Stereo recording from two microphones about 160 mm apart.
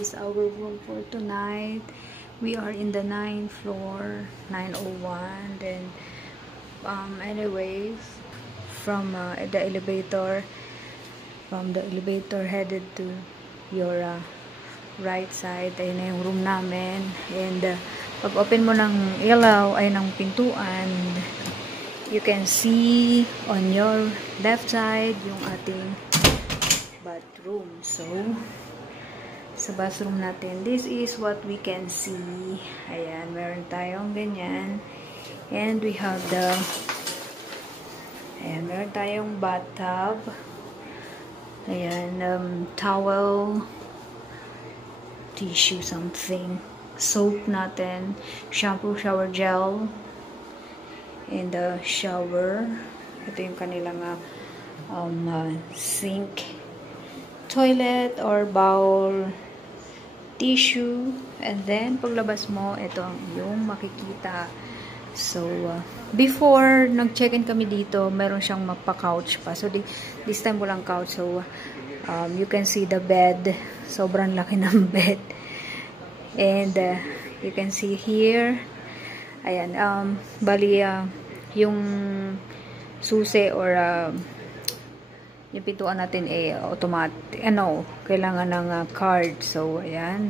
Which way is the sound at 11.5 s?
30° right (ahead or behind).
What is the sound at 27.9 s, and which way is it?
Speech, 15° right (ahead or behind).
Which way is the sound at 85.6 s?
25° right (ahead or behind).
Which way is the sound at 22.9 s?
20° right (ahead or behind).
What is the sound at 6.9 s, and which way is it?
Speech, 5° right (ahead or behind).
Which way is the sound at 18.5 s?
15° right (ahead or behind).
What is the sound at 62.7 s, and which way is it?
A woman's voice, 15° right (ahead or behind).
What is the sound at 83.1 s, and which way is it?
Speech, 10° right (ahead or behind).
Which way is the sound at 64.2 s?
15° right (ahead or behind).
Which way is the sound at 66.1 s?
20° right (ahead or behind).